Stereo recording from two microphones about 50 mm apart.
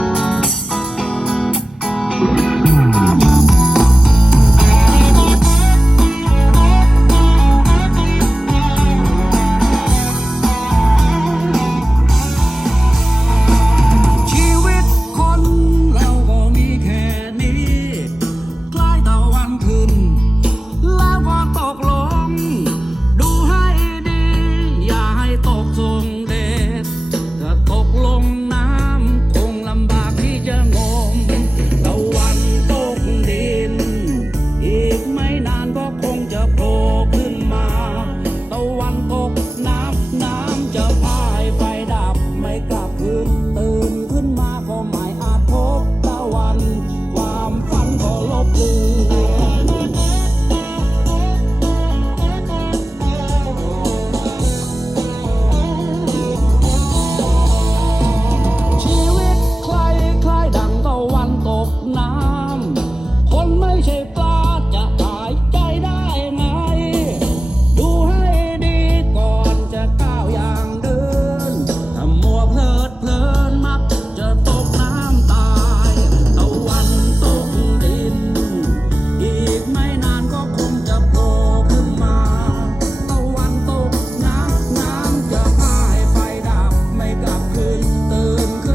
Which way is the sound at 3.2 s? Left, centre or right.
Centre.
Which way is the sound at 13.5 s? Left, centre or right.
Centre.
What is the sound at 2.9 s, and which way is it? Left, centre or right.
Music, centre.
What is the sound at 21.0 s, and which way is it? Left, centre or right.
Music, centre.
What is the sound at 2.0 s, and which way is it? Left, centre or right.
Music, centre.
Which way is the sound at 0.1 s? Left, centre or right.
Centre.